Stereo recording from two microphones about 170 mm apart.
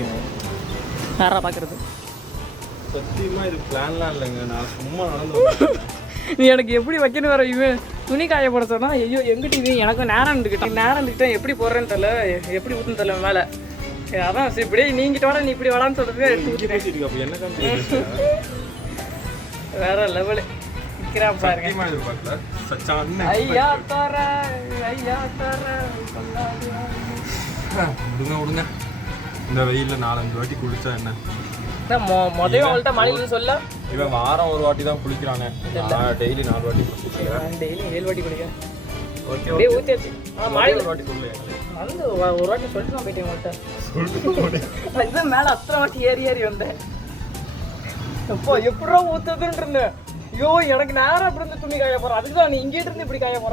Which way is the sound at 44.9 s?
15° left (ahead or behind).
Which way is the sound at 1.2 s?
25° right (ahead or behind).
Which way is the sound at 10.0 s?
5° left (ahead or behind).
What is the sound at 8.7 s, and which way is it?
Speech, 25° left (ahead or behind).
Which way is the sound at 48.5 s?
15° left (ahead or behind).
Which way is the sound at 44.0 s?
15° right (ahead or behind).